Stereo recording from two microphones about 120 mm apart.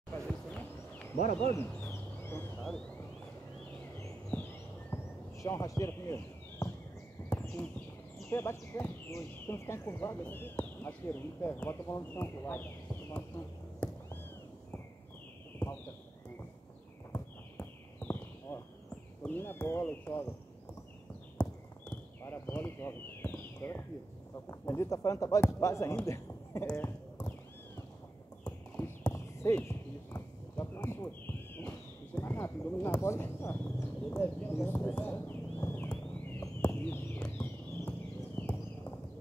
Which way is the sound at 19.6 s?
15° left (ahead or behind).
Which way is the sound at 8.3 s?
20° left (ahead or behind).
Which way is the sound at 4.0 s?
15° left (ahead or behind).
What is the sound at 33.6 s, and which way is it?
Bird, 15° left (ahead or behind).